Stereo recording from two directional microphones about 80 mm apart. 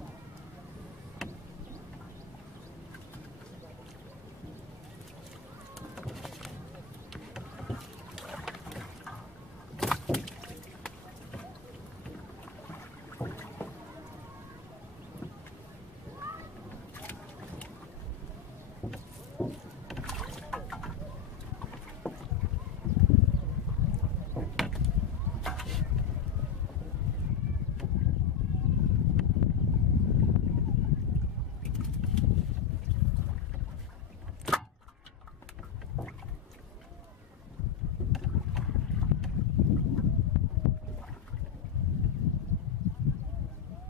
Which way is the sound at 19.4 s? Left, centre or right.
Centre.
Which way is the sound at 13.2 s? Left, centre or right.
Left.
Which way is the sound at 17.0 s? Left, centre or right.
Left.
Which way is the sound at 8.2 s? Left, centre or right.
Centre.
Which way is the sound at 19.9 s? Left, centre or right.
Centre.